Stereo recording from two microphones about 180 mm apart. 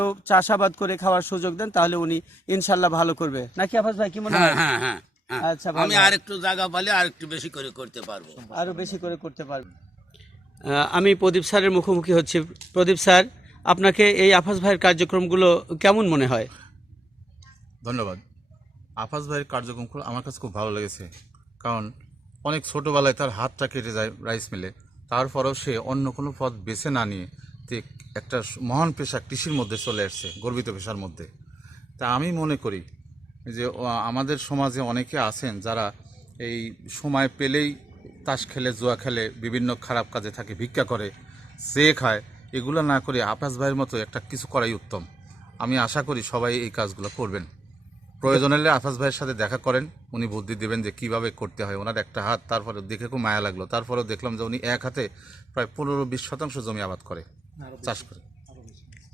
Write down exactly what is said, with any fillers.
চাষাবাদ করে খাওয়ার সুযোগ দেন তাহলে উনি ইনশাল্লাহ ভালো করবে, নাকি আফাজ ভাই কি মনে হয়? হ্যাঁ হ্যাঁ আচ্ছা, আমি আর একটু জায়গা পেলে আর একটু বেশি করে করতে পারবো, আরো বেশি করে করতে পারবো। আমি প্রদীপ স্যারের মুখোমুখি হচ্ছি। প্রদীপ স্যার, আপনাকে এই আফাজ ভাইয়ের কার্যক্রমগুলো কেমন মনে হয়? ধন্যবাদ। আফাজ ভাইয়ের কার্যক্রমগুলো আমার কাছে খুব ভালো লেগেছে, কারণ অনেক ছোটোবেলায় তার হাতটা কেটে যায় রাইস মিলে, তারপরেও সে অন্য কোনো পথ বেছে না নিয়ে ঠিক একটা মহান পেশা কৃষির মধ্যে চলে আসছে, গর্বিত পেশার মধ্যে। তা আমি মনে করি যে আমাদের সমাজে অনেকে আছেন যারা এই সময় পেলেই তাস খেলে, জুয়া খেলে, বিভিন্ন খারাপ কাজে থাকে, ভিক্ষা করে, সে খায়, এগুলো না করে আফাজ ভাইয়ের মতো একটা কিছু করাই উত্তম। আমি আশা করি সবাই এই কাজগুলো করবেন। প্রয়োজন হলে আফাজ ভাইয়ের সাথে দেখা করেন, উনি বুদ্ধি দেবেন যে কীভাবে করতে হয়। ওনার একটা হাত, তারপরে দেখে খুব মায়া লাগলো, তারপরেও দেখলাম যে উনি এক হাতে প্রায় পনেরো বিশ শতাংশ জমি আবাদ করে, চাষ করে।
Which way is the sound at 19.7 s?
20° right (ahead or behind).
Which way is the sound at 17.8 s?
15° right (ahead or behind).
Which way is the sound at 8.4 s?
15° left (ahead or behind).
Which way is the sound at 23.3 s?
15° right (ahead or behind).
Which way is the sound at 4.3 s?
10° right (ahead or behind).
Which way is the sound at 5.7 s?
Centre (ahead or behind).